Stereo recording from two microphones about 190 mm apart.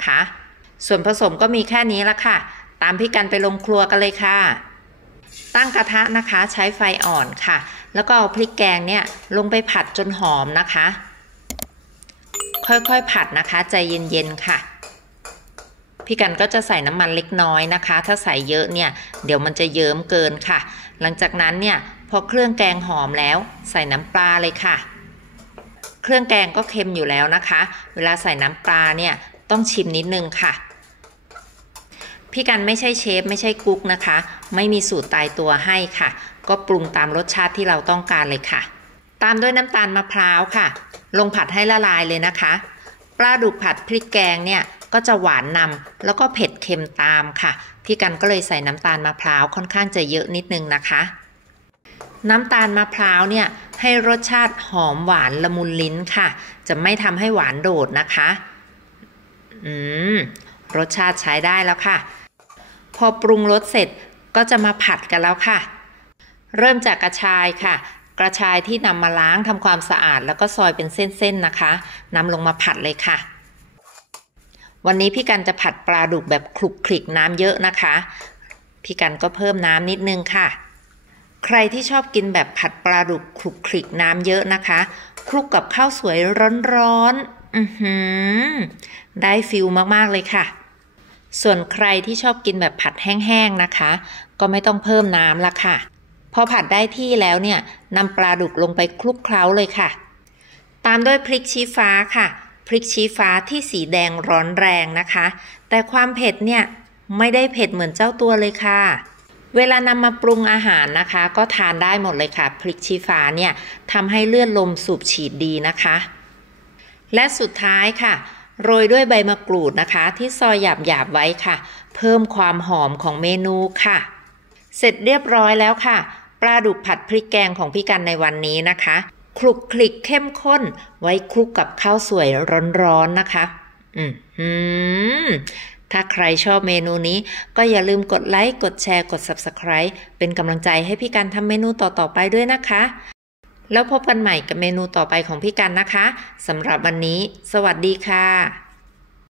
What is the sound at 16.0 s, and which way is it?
A woman's voice, 35° right (ahead or behind).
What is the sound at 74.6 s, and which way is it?
A woman's voice, 35° right (ahead or behind).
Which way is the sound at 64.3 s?
40° right (ahead or behind).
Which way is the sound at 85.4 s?
40° right (ahead or behind).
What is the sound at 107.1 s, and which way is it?
A woman's voice, 40° right (ahead or behind).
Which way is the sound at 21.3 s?
35° right (ahead or behind).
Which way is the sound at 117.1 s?
35° right (ahead or behind).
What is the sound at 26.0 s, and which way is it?
A woman's voice, 40° right (ahead or behind).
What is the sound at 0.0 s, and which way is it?
A woman's voice, 40° right (ahead or behind).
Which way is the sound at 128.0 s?
35° right (ahead or behind).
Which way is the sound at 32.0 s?
40° right (ahead or behind).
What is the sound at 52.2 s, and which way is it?
A woman's voice, 40° right (ahead or behind).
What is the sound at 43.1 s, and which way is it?
A woman's voice, 40° right (ahead or behind).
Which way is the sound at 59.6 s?
35° right (ahead or behind).